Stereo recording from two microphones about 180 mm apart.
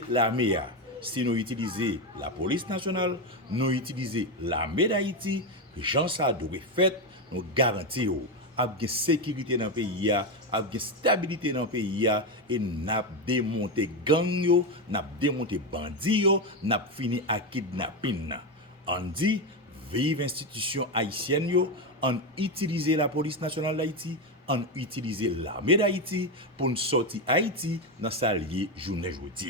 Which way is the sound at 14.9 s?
30° right (ahead or behind).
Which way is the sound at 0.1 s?
30° right (ahead or behind).